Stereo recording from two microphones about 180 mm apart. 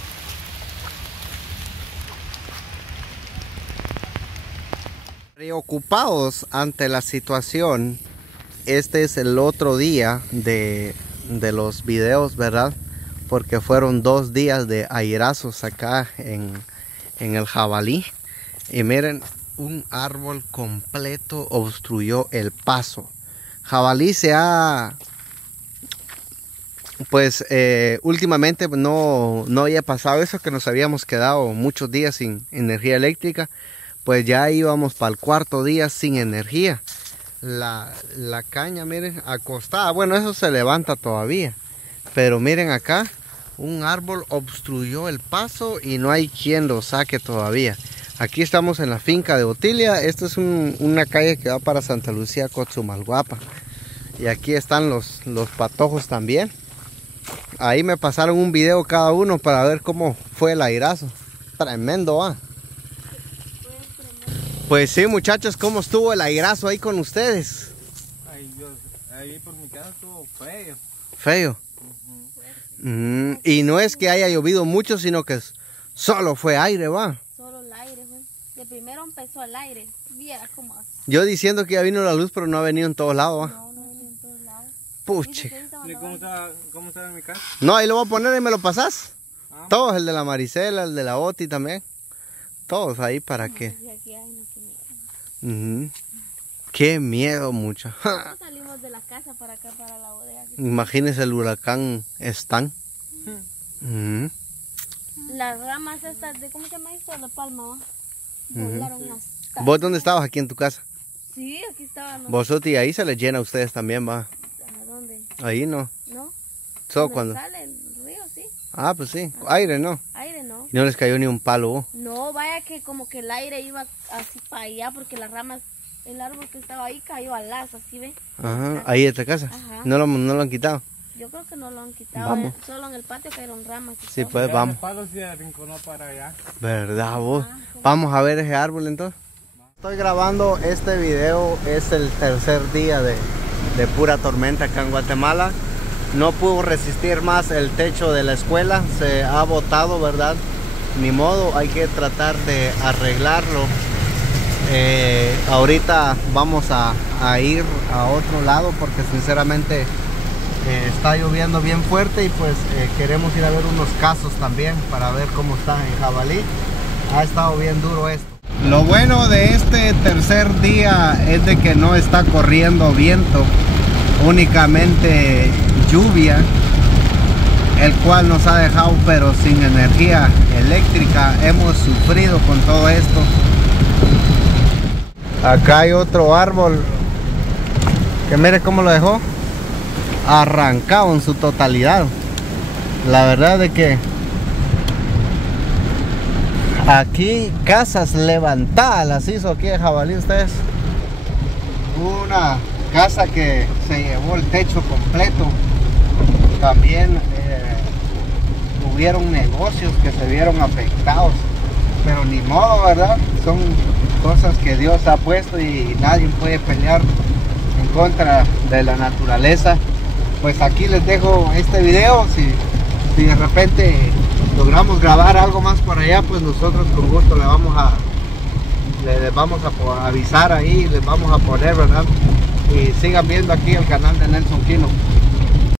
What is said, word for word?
Preocupados ante la situación, este es el otro día de, de los videos, ¿verdad? Porque fueron dos días de airazos acá en, en el Jabalí. Y miren, un árbol completo obstruyó el paso. Jabalí se ha... Pues eh, últimamente no, no había pasado eso, que nos habíamos quedado muchos días sin energía eléctrica. Pues ya íbamos para el cuarto día sin energía. La, la caña, miren, acostada. Bueno, eso se levanta todavía. Pero miren acá, un árbol obstruyó el paso y no hay quien lo saque todavía. Aquí estamos en la finca de Otilia. Esta es un, una calle que va para Santa Lucía, Cochumalguapa. Y aquí están los, los patojos también. Ahí me pasaron un video cada uno para ver cómo fue el airazo. Tremendo, ¿ah? Pues sí, muchachos, ¿cómo estuvo el airazo ahí con ustedes? Ahí, yo, ahí por mi casa estuvo feo. ¿Feo? Uh-huh. mm, y no es que haya llovido mucho, sino que solo fue aire, ¿va? Solo el aire, güey. De primero empezó el aire. Viera cómo así. Yo diciendo que ya vino la luz, pero no ha venido en todos lados, ¿va? No, no ha venido en todos lados. Puche. ¿Cómo está, cómo está en mi casa? No, ahí lo voy a poner y me lo pasás. Ah, todos, el de la Marisela, el de la Oti también. Todos ahí para no, que... Uh-huh. Qué miedo, mucho. Salimos de la casa para acá, para la bodega. Imagínense el huracán Stan. Uh-huh. Las ramas estas de, ¿cómo se llama esto? De palma, volaron uh-huh. hasta... ¿Vos dónde estabas? ¿Aquí en tu casa? Sí, aquí estaba. ¿No? Vosotros, y ahí se les llena a ustedes también, va. ¿A dónde? Ahí no. ¿No? ¿Solo cuando? Sale el río, sí. Ah, pues sí. Ah. Aire, ¿no? Aire, ¿no? ¿Y no les cayó ni un palo? No, vaya que como que el aire iba así para allá porque las ramas, el árbol que estaba ahí cayó al lazo, ¿sí ve? Ajá, ahí de esta casa. Ajá. ¿No lo, no lo han quitado? Yo creo que no lo han quitado. Vamos. Solo en el patio cayeron ramas. Sí, pues pero vamos. El palo se arrinconó para allá. ¿Verdad, vos? Ah, vamos a ver ese árbol entonces. Estoy grabando este video, es el tercer día de, de pura tormenta acá en Guatemala. No pudo resistir más el techo de la escuela, se ha botado, ¿verdad? Ni modo, hay que tratar de arreglarlo. Eh, ahorita vamos a, a ir a otro lado porque sinceramente eh, está lloviendo bien fuerte y pues eh, queremos ir a ver unos casos también para ver cómo está en Jabalí. Ha estado bien duro esto. Lo bueno de este tercer día es de que no está corriendo viento, únicamente lluvia, el cual nos ha dejado pero sin energía eléctrica. Hemos sufrido con todo esto. Acá hay otro árbol que mire cómo lo dejó arrancado en su totalidad. La verdad de que aquí casas levantadas las hizo aquí de Jabalí ustedes. Una casa que se llevó el techo completo. También eh, hubieron negocios que se vieron afectados, pero ni modo, ¿verdad? Son cosas que Dios ha puesto y nadie puede pelear en contra de la naturaleza. Pues aquí les dejo este video. Si, si de repente logramos grabar algo más por allá, pues nosotros con gusto le vamos a les vamos a avisar ahí, les vamos a poner, ¿verdad? Y sigan viendo aquí el canal de Nelson Quino.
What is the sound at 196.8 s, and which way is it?
Speech, 10° left (ahead or behind).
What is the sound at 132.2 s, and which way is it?
Speech, 10° right (ahead or behind).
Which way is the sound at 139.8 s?
10° right (ahead or behind).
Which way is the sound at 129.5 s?
10° left (ahead or behind).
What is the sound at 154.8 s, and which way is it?
Speech, 5° right (ahead or behind).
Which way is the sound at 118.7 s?
10° right (ahead or behind).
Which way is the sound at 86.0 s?
40° left (ahead or behind).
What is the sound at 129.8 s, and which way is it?
Speech, 10° right (ahead or behind).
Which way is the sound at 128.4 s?
10° right (ahead or behind).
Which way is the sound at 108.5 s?
15° left (ahead or behind).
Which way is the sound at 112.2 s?
5° right (ahead or behind).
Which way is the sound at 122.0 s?
10° left (ahead or behind).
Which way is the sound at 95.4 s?
5° right (ahead or behind).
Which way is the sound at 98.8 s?
15° right (ahead or behind).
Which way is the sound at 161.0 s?
10° left (ahead or behind).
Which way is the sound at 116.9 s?
5° right (ahead or behind).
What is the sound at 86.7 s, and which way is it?
Speech, 15° left (ahead or behind).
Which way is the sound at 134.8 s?
25° left (ahead or behind).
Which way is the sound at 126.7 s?
5° left (ahead or behind).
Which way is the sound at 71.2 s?
Centre (ahead or behind).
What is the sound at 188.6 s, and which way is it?
Speech, 10° left (ahead or behind).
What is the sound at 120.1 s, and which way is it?
Cricket, 10° left (ahead or behind).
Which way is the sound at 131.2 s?
15° left (ahead or behind).